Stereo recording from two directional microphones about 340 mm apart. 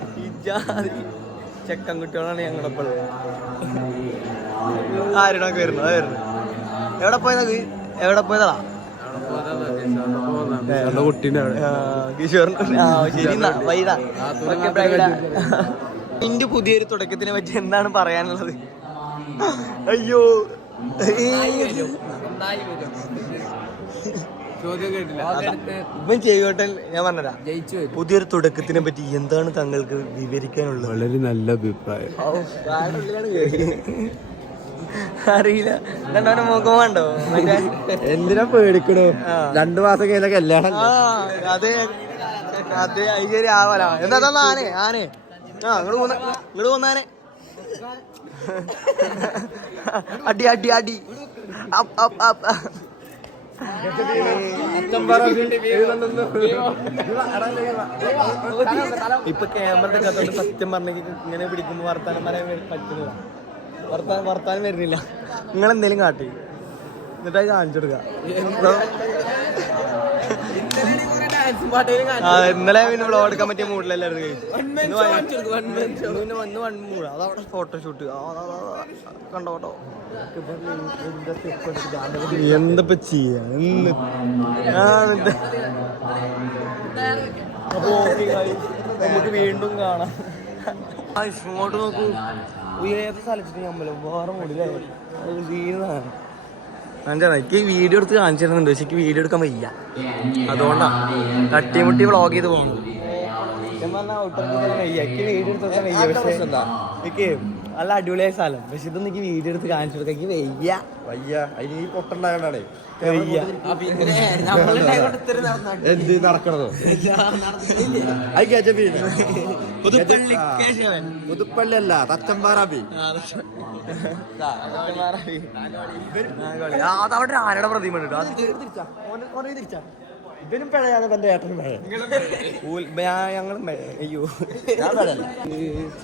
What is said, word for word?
ചെക്കൻ കുട്ടികളാണ് ഞങ്ങളുടെ ഇപ്പോൾ ആരുടൊക്കെ വരുന്നു വരുന്നു എവിടെ പോയത് എവിടെ പോയതാ നിന്റെ പുതിയൊരു തുടക്കത്തിനെ പറ്റി എന്താണ് പറയാനുള്ളത്? അയ്യോ ഇവൻ ചെയ്യോട്ടെ ഞാൻ പറഞ്ഞതാ പുതിയൊരു തുടക്കത്തിനെ പറ്റി എന്താണ് താങ്കൾക്ക് വിവരിക്കാനുള്ളത്? വളരെ നല്ല അഭിപ്രായം. അറിയില്ല രണ്ടോ മുഖം വേണ്ടോ എന്തിനാ പേടിക്കണോ? രണ്ടു മാസം കഴിഞ്ഞ കല്യാണം. അതെ അതെ ശരി ആവാലോ. എന്താ ആനെ ആനെ ആ ഇങ്ങോട്ട് പോന്ന ഇങ്ങോട്ട് പോന്നാനെ അടി അടി അടി ഇപ്പൊ ക്യാമറയുടെ കത്തോണ്ട് സത്യം പറഞ്ഞെങ്കിൽ ഇങ്ങനെ പിടിക്കുമ്പോ വർത്താനം പറയാൻ പറ്റുന്നില്ല. വർത്താനം വർത്താനം വരുന്നില്ല. നിങ്ങളെന്തേലും കാട്ടി എന്നിട്ടായി കാണിച്ചെടുക്ക. ഇന്നലെ പിന്നെ വ്ളോഗ് എടുക്കാൻ പറ്റിയ മൂഡിലല്ലായിരുന്നു. മൂഡ് അതവിടെ ഫോട്ടോഷൂട്ട് കണ്ടോ കേട്ടോ. എന്തപ്പ ചെയ്യാ അപ്പൊ നമുക്ക് വീണ്ടും കാണാം. ഇങ്ങോട്ട് നോക്കൂ ഏത് സ്ഥലത്തിന് അമ്പലം വേറെ മൂടിലായി എന്താണ് എനിക്ക് വീഡിയോ എടുത്ത് കാണിച്ചു തരുന്നുണ്ട്. പക്ഷെ എനിക്ക് വീഡിയോ എടുക്കാൻ വയ്യ. അതുകൊണ്ടാണ് തട്ടിമുട്ടി വ്ളോഗ് ചെയ്ത് പോകുന്നത്. ഞാൻ പറഞ്ഞാൽ ഔട്ടർ വയ്യ എനിക്ക് വീഡിയോ എടുത്ത് വെക്കാൻ വയ്യ. പക്ഷെ എനിക്ക് നല്ല അടിപൊളിയായ സ്ഥലം. പക്ഷെ ഇതൊന്നും എനിക്ക് വീഡിയോ എടുത്ത് കാണിച്ചു കൊടുക്കാൻ എനിക്ക് വയ്യ വയ്യ അതിന് ഈ പൊട്ടുണ്ടായോണ്ടാണേ എന്ത് നടക്കണതോ പുതുപ്പള്ളി അല്ല തച്ചമ്പാറാബി. അതവിടെ ആരുടെ പ്രതിമ ഇവനും പിഴയാണ് തന്റെ ഏട്ടനും പിഴ. ഞങ്ങളും അയ്യോ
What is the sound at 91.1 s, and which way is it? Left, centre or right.
Speech, centre.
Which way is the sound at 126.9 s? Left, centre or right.
Centre.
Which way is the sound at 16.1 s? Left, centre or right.
Centre.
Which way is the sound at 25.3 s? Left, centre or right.
Centre.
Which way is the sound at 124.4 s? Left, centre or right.
Centre.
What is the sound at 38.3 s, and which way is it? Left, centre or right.
Speech, centre.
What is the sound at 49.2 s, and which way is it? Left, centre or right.
Speech, centre.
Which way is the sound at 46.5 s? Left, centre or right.
Centre.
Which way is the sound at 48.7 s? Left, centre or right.
Left.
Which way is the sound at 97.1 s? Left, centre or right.
Centre.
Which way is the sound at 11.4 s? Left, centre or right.
Centre.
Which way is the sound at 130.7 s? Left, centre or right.
Left.